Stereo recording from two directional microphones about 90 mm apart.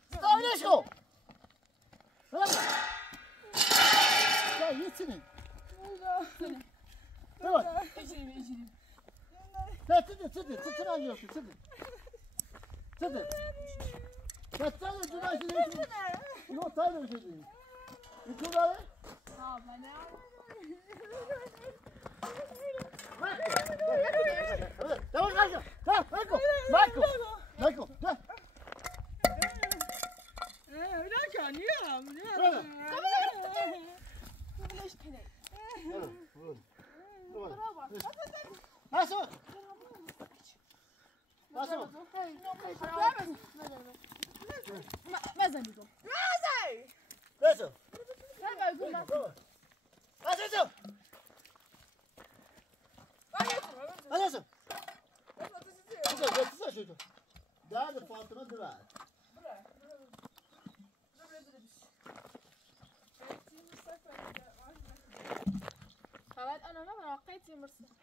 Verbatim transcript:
Ставляшку! Ya yetinin. Давай. Да, цыды, цыды, цыды раньше, цыды. Цыды. Да, цыды, туда сидишь. Ну, тайно сидишь. И туда? Да, бля. Давай, давай, да, Майко, Майко, Майко, да. 이렇게 아니야, 아니야. Nasıl? Nasıl? Mazan diyor. Mazan. Nasıl? Gel bak bu. Nasıl? Nasıl? Nasıl? Nasıl şuydu? Daha da Fatıma duvar. Buraya. خلاص أنا ما راقيتي مرسل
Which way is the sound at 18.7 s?
15° right (ahead or behind).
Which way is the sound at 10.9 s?
5° right (ahead or behind).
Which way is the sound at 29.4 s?
25° right (ahead or behind).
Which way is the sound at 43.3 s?
25° right (ahead or behind).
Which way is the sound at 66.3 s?
15° left (ahead or behind).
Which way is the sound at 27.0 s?
55° left (ahead or behind).